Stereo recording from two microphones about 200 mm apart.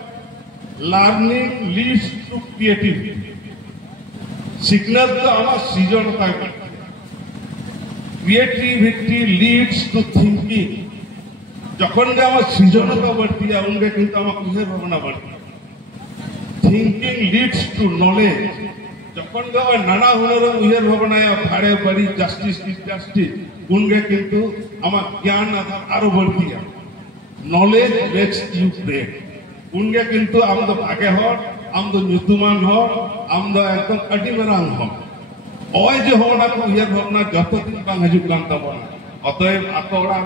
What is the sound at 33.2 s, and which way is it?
A man's voice, 50° right (ahead or behind).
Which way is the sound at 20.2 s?
50° right (ahead or behind).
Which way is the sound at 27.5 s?
50° right (ahead or behind).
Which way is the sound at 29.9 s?
50° right (ahead or behind).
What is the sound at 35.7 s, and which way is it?
A man's voice, 50° right (ahead or behind).